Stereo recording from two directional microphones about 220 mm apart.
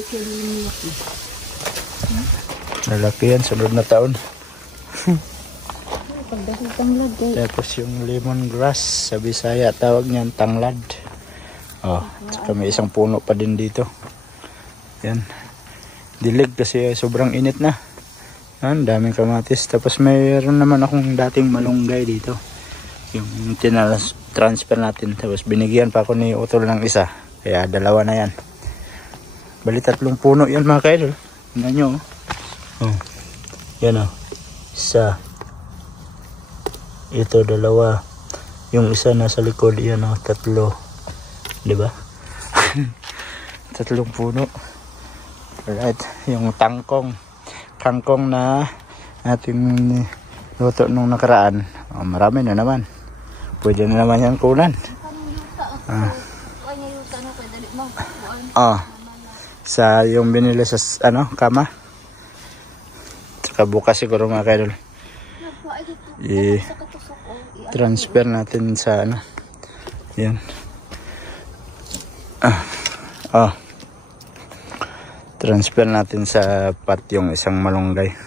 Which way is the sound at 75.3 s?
10° right (ahead or behind).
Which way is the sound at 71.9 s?
10° right (ahead or behind).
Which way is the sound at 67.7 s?
20° right (ahead or behind).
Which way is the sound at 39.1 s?
5° right (ahead or behind).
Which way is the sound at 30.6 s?
5° right (ahead or behind).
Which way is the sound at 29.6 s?
10° right (ahead or behind).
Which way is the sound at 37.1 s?
10° right (ahead or behind).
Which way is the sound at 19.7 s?
5° right (ahead or behind).